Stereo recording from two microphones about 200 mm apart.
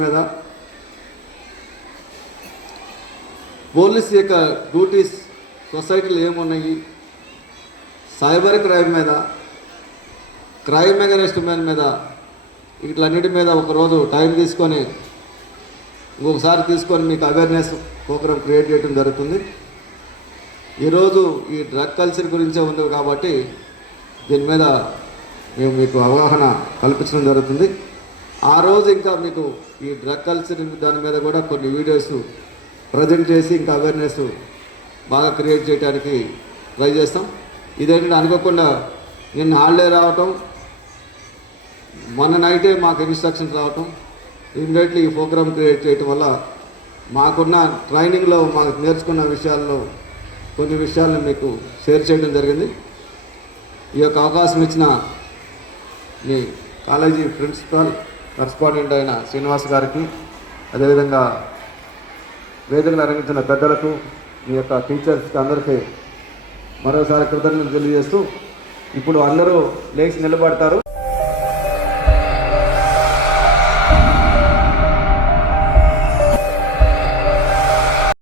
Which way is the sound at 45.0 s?
35° left (ahead or behind).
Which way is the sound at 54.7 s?
35° left (ahead or behind).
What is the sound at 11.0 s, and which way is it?
A man's voice, 70° left (ahead or behind).